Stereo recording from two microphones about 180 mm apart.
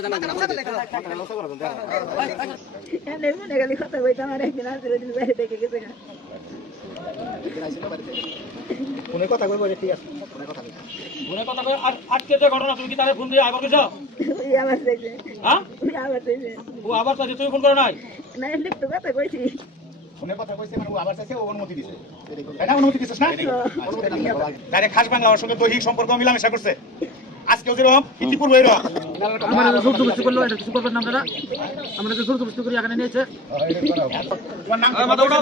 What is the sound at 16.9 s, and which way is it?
A man's voice, 40° left (ahead or behind).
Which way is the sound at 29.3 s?
30° left (ahead or behind).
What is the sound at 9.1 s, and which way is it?
A man's voice, 50° left (ahead or behind).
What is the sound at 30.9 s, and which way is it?
Speech, centre (ahead or behind).